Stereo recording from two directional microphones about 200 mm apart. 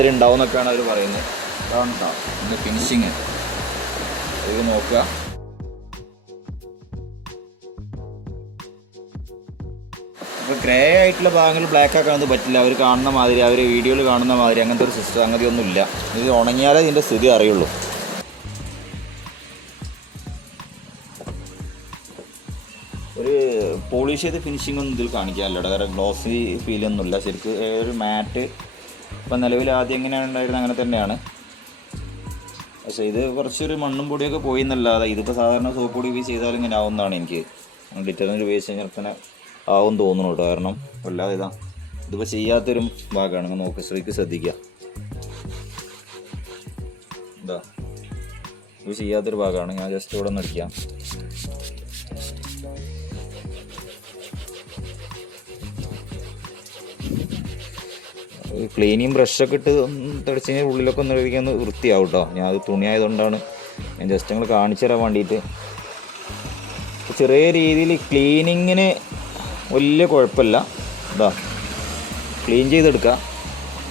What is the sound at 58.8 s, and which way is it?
Speech, 45° left (ahead or behind).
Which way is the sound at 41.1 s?
20° left (ahead or behind).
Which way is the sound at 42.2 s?
30° left (ahead or behind).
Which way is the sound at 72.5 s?
45° left (ahead or behind).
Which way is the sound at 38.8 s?
35° left (ahead or behind).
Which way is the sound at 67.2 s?
45° left (ahead or behind).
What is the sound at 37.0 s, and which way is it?
Speech, 40° left (ahead or behind).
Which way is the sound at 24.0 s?
30° left (ahead or behind).